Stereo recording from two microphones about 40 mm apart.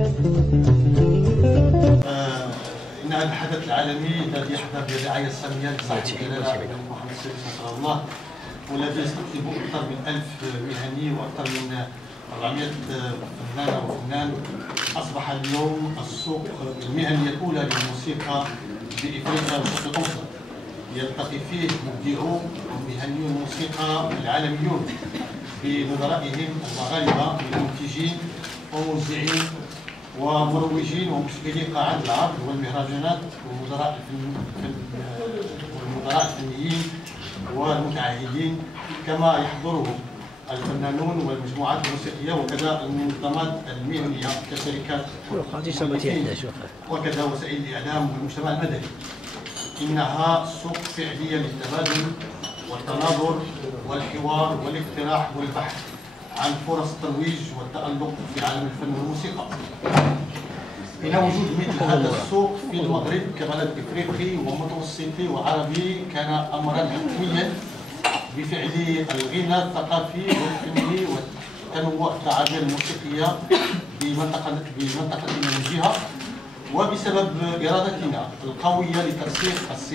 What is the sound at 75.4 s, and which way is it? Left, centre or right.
Speech, right.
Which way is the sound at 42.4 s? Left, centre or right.
Centre.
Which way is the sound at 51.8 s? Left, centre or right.
Right.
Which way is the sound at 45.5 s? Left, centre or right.
Right.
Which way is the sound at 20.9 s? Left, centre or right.
Centre.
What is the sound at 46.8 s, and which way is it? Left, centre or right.
A man's voice, centre.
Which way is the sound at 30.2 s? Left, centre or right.
Centre.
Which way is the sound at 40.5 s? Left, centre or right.
Centre.